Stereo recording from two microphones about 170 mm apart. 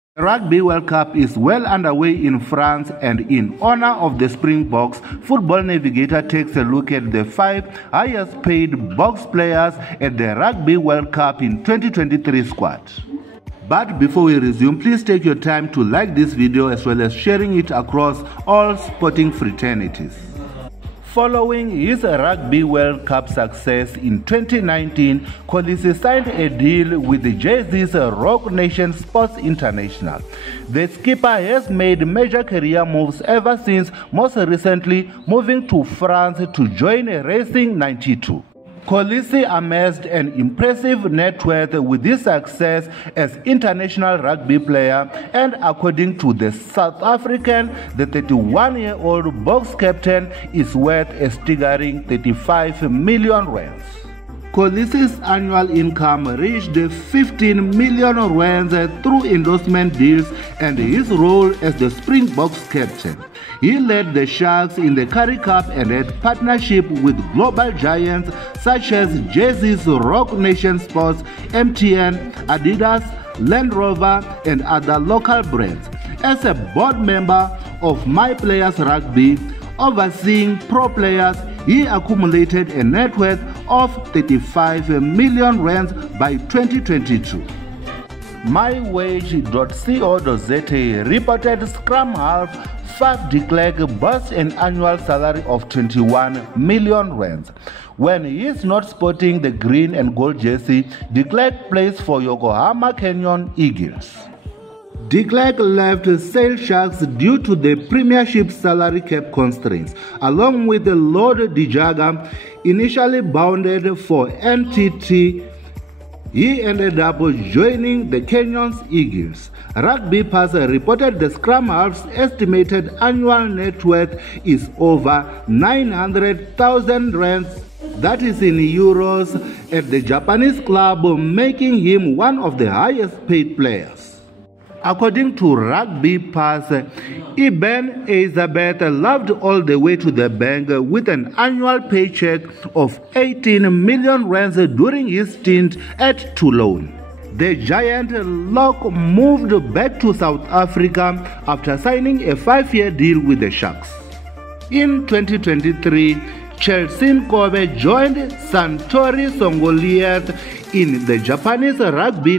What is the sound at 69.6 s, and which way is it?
Speech, 20° right (ahead or behind).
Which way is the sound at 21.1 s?
30° right (ahead or behind).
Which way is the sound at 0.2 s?
15° right (ahead or behind).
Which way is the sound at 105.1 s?
20° right (ahead or behind).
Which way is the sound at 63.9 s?
25° right (ahead or behind).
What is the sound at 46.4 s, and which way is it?
A man's voice, 35° right (ahead or behind).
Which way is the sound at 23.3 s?
35° right (ahead or behind).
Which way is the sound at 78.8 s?
25° right (ahead or behind).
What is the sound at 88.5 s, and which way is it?
Speech, 35° right (ahead or behind).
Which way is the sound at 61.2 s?
Centre (ahead or behind).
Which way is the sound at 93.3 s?
35° right (ahead or behind).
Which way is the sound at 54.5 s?
20° right (ahead or behind).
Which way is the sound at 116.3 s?
20° right (ahead or behind).